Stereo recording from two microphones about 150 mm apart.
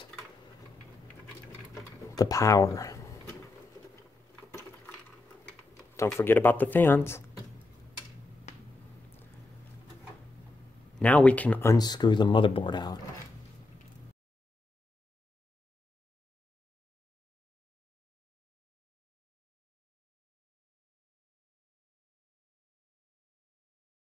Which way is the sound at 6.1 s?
15° left (ahead or behind).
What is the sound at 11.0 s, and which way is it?
Speech, 10° left (ahead or behind).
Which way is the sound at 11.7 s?
25° left (ahead or behind).